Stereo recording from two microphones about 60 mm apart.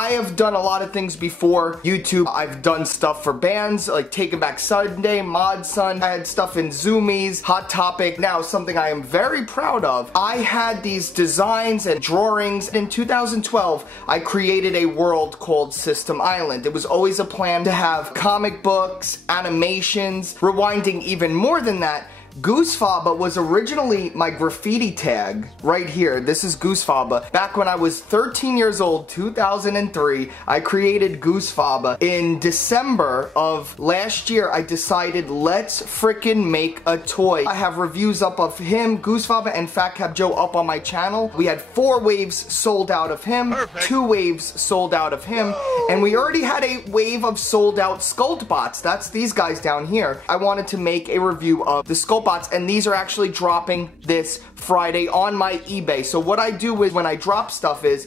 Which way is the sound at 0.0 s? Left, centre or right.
Left.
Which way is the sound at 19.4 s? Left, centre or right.
Left.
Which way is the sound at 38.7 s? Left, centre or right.
Left.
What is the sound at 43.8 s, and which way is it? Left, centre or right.
Speech, left.